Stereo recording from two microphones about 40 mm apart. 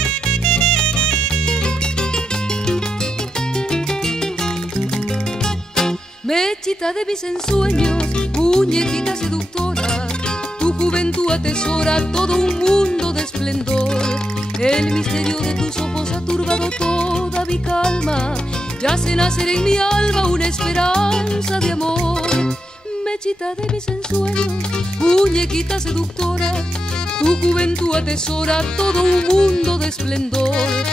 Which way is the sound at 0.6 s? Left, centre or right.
Left.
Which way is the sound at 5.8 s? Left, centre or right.
Centre.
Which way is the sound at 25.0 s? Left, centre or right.
Centre.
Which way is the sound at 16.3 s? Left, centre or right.
Left.